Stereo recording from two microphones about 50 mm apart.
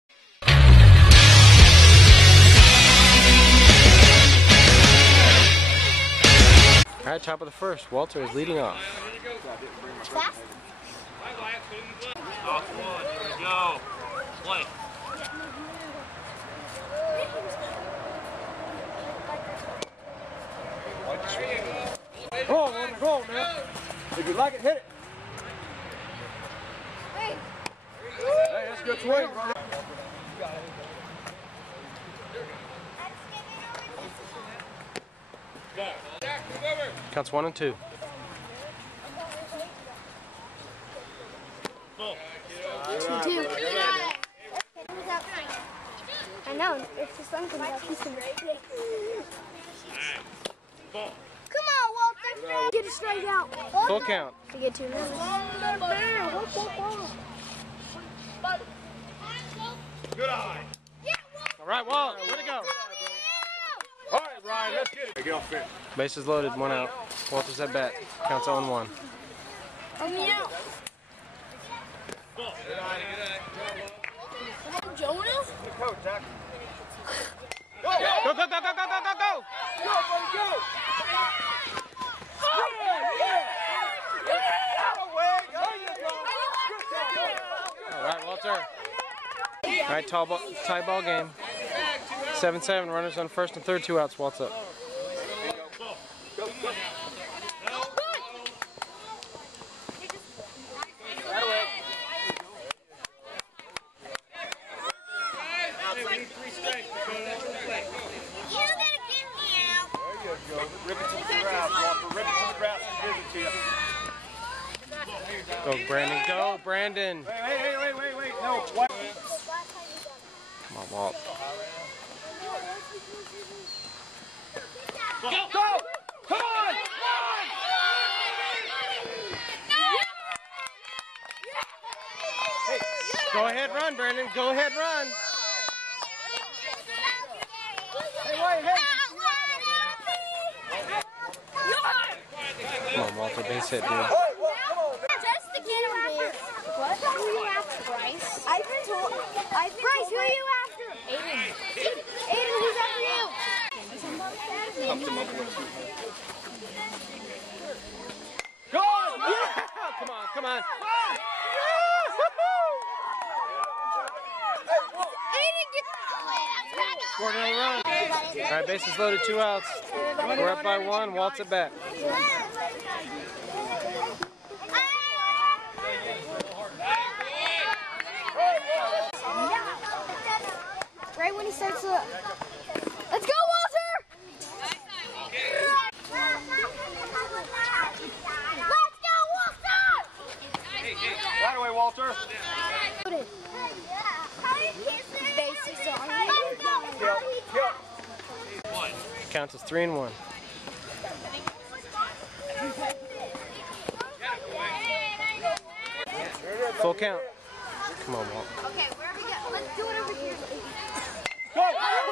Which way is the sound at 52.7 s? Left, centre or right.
Left.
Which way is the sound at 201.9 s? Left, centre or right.
Left.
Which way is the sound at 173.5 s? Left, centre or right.
Left.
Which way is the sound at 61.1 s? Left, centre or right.
Left.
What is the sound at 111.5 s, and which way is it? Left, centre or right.
Run, right.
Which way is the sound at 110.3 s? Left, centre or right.
Left.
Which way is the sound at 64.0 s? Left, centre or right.
Left.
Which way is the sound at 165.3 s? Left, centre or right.
Right.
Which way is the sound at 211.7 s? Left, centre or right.
Left.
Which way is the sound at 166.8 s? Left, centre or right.
Centre.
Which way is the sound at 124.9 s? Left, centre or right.
Left.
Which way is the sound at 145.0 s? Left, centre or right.
Left.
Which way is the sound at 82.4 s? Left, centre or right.
Left.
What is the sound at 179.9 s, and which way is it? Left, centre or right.
Children playing, left.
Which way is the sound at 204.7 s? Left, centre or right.
Centre.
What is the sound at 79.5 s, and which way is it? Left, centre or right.
Run, left.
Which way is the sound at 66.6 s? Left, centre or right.
Left.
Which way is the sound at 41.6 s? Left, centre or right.
Centre.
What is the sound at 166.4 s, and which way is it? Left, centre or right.
Speech, left.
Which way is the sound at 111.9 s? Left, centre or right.
Right.